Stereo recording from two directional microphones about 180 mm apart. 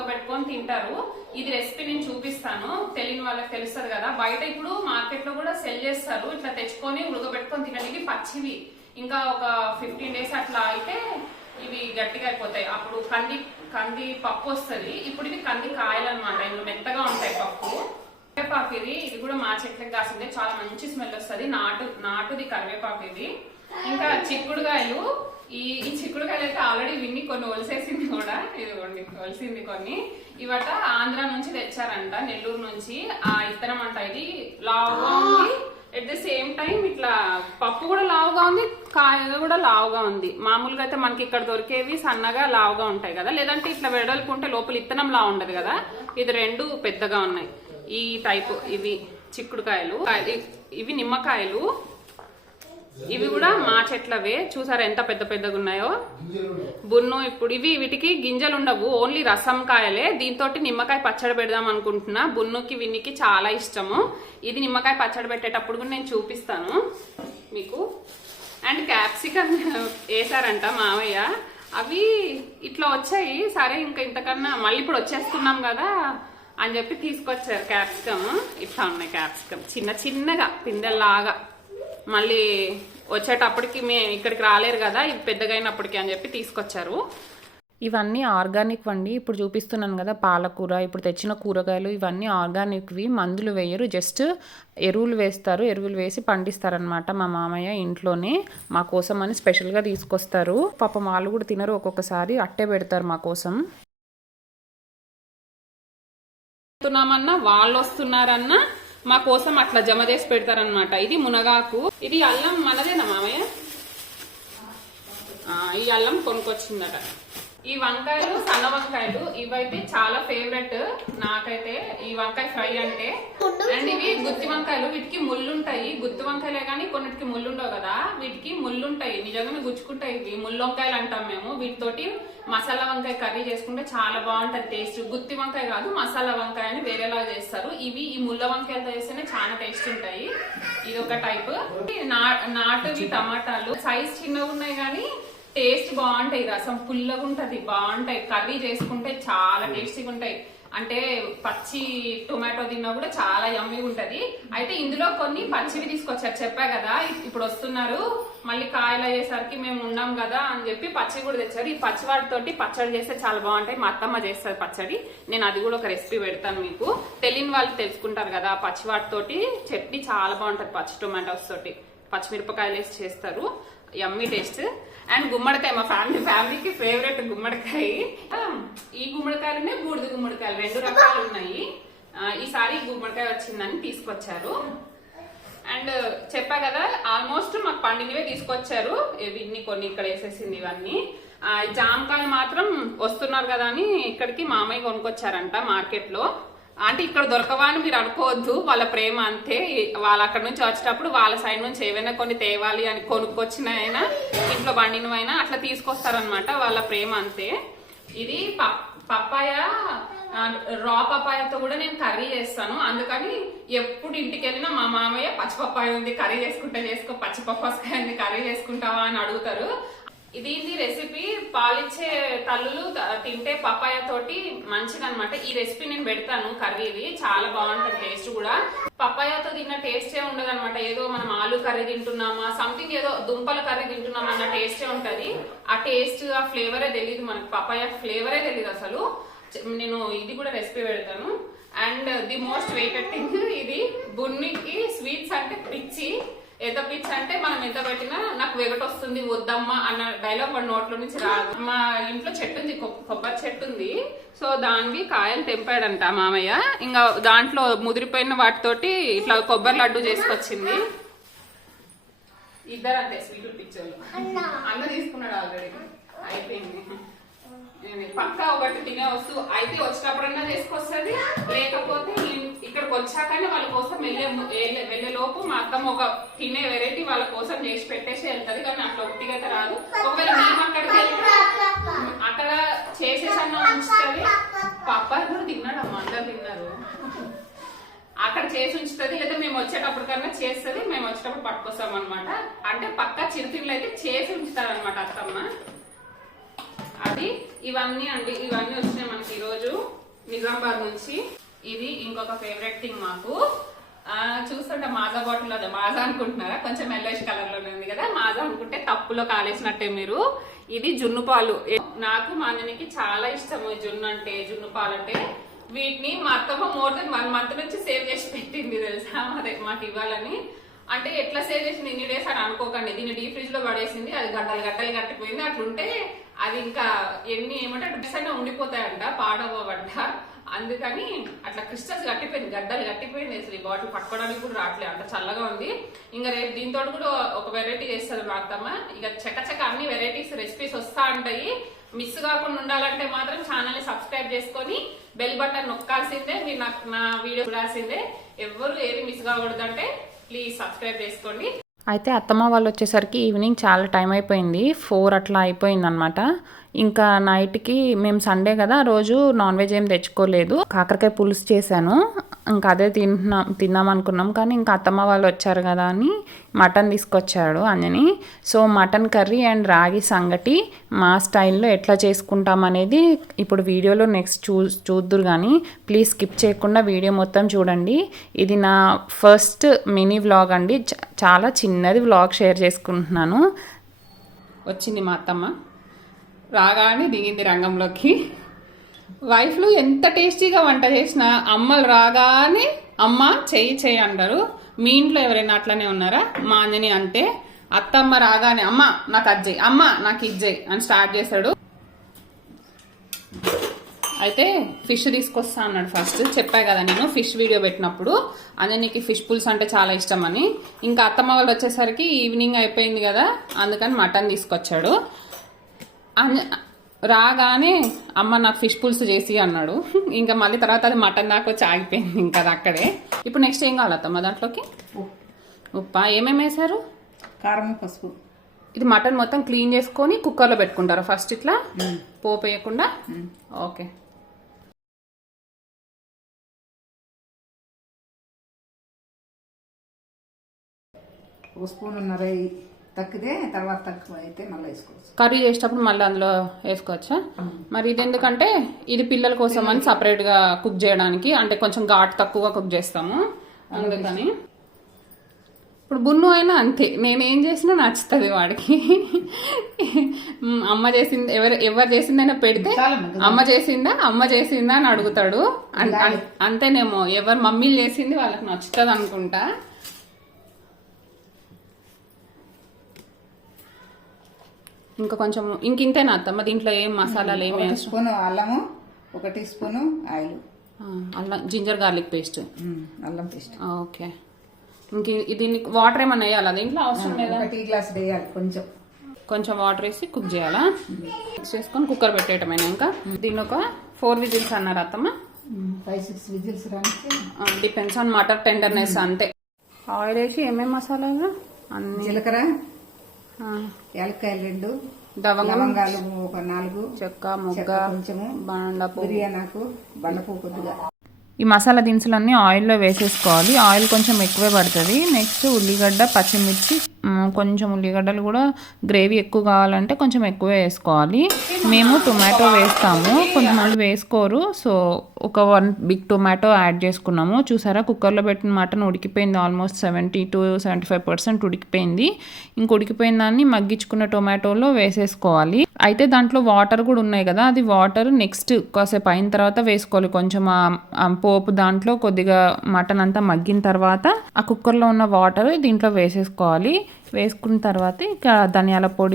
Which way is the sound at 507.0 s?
20° right (ahead or behind).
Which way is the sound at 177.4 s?
Centre (ahead or behind).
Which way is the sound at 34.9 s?
30° left (ahead or behind).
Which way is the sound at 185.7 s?
5° left (ahead or behind).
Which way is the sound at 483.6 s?
30° right (ahead or behind).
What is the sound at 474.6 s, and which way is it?
Speech, 20° right (ahead or behind).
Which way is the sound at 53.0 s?
5° left (ahead or behind).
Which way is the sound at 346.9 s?
Centre (ahead or behind).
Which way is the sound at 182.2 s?
5° left (ahead or behind).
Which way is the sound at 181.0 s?
65° left (ahead or behind).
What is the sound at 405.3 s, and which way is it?
A woman's voice, 40° right (ahead or behind).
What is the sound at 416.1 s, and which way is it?
Speech, 25° right (ahead or behind).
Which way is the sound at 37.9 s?
10° right (ahead or behind).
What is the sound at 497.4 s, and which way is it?
Speech, 20° right (ahead or behind).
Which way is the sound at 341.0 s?
Centre (ahead or behind).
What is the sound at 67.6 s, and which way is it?
A woman's voice, 25° right (ahead or behind).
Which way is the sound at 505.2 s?
20° right (ahead or behind).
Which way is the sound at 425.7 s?
25° right (ahead or behind).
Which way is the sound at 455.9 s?
20° right (ahead or behind).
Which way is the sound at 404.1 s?
25° right (ahead or behind).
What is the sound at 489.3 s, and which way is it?
Speech, 30° right (ahead or behind).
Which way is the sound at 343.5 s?
Centre (ahead or behind).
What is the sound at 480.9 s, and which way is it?
Speech, 30° right (ahead or behind).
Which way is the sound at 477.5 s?
35° right (ahead or behind).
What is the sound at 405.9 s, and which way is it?
Speech, 30° right (ahead or behind).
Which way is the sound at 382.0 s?
5° right (ahead or behind).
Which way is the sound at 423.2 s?
20° right (ahead or behind).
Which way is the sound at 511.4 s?
10° right (ahead or behind).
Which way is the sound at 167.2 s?
Centre (ahead or behind).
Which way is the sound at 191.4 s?
15° right (ahead or behind).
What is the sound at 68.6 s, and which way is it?
Speech, centre (ahead or behind).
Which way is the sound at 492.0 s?
30° right (ahead or behind).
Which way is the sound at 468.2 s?
40° right (ahead or behind).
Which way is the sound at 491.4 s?
20° right (ahead or behind).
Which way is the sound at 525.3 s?
Centre (ahead or behind).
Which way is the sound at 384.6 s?
30° right (ahead or behind).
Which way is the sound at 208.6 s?
Centre (ahead or behind).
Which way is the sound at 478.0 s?
35° left (ahead or behind).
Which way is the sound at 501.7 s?
15° right (ahead or behind).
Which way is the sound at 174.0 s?
5° left (ahead or behind).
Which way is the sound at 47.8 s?
5° right (ahead or behind).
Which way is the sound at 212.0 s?
Centre (ahead or behind).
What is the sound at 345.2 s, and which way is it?
A woman's voice, centre (ahead or behind).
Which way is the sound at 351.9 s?
15° right (ahead or behind).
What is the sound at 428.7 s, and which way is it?
A woman's voice, 20° right (ahead or behind).